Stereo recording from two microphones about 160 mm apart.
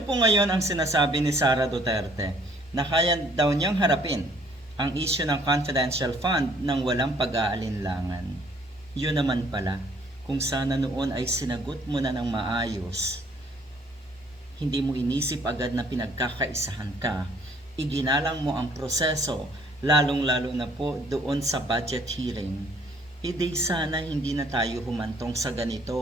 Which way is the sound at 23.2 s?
20° right (ahead or behind).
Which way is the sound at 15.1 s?
25° right (ahead or behind).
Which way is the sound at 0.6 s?
20° right (ahead or behind).